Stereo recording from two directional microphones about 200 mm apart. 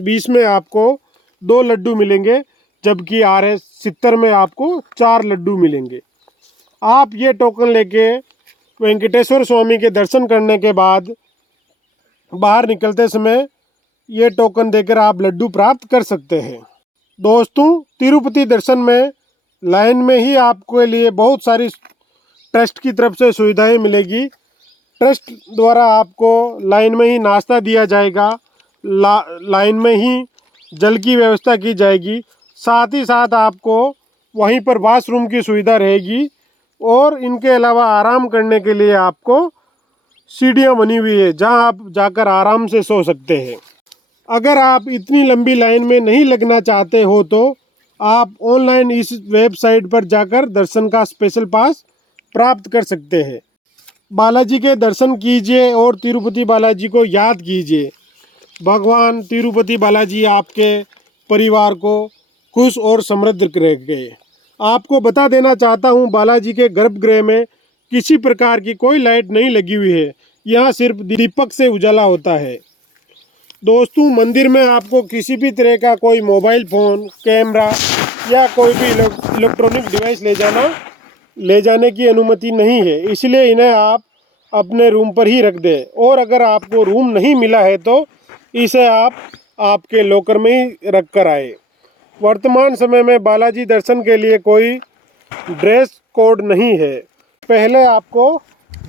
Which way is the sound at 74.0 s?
40° left (ahead or behind).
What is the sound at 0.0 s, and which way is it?
Speech, 40° left (ahead or behind).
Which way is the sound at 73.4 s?
35° left (ahead or behind).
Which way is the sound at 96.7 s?
55° right (ahead or behind).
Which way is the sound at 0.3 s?
15° left (ahead or behind).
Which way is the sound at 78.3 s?
20° right (ahead or behind).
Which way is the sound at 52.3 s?
15° left (ahead or behind).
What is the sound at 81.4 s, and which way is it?
Speech, 50° right (ahead or behind).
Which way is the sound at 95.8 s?
40° right (ahead or behind).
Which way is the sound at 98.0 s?
45° right (ahead or behind).